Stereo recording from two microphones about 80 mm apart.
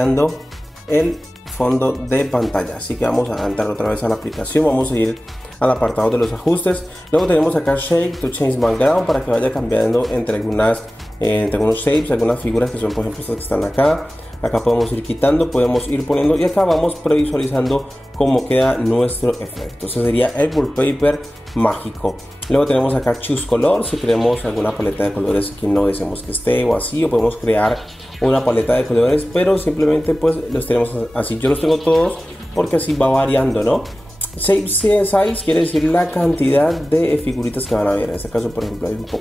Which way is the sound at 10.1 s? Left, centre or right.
Centre.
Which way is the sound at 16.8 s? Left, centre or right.
Centre.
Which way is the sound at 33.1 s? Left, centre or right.
Centre.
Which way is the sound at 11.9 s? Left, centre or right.
Centre.